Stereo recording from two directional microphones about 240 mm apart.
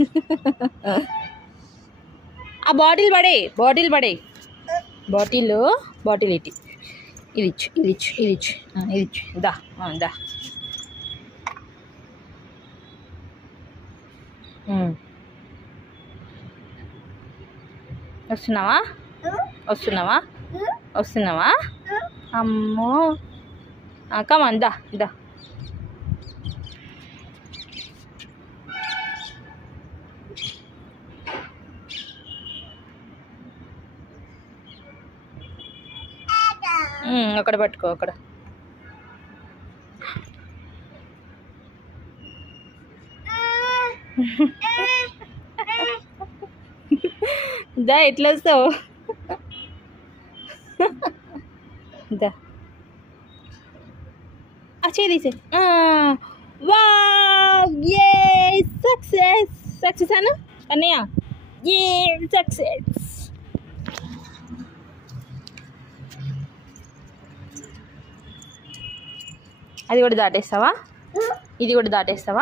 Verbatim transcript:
ఆ బాటిల్ పడే బాటిల్ పడే బాటిల్ బాటిల్ ఇటు ఇది ఇచ్చు ఇది ఇచ్చు ఇది ఇచ్చు ఇది ఇచ్చు దా దా వస్తున్నావా వస్తున్నావా వస్తున్నావా అమ్మో కమాన్ దా దా అక్కడ పట్టుకో అక్కడ దా ఎట్లా వస్తావు దా చేసి వావ్ ఏ సక్సెస్ సక్సెస్ అను అన్నయ్య ఏ సక్సెస్ అది కూడా దాటేస్తావా ఇది కూడా దాటేస్తావా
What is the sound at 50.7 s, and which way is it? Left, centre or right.
Speech, left.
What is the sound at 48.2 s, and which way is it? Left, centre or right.
Speech, left.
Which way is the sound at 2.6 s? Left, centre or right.
Left.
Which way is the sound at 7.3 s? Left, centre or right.
Left.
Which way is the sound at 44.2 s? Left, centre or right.
Centre.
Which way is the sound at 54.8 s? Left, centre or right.
Left.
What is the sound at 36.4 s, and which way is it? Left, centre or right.
Child singing, centre.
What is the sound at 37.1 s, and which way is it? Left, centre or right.
Speech, left.